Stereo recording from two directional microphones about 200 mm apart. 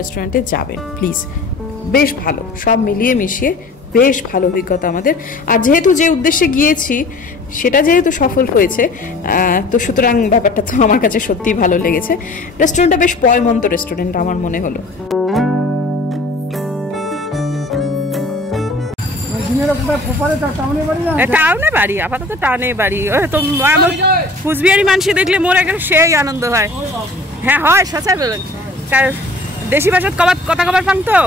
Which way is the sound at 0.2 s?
45° left (ahead or behind).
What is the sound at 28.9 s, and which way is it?
Speech, 10° right (ahead or behind).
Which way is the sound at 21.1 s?
10° right (ahead or behind).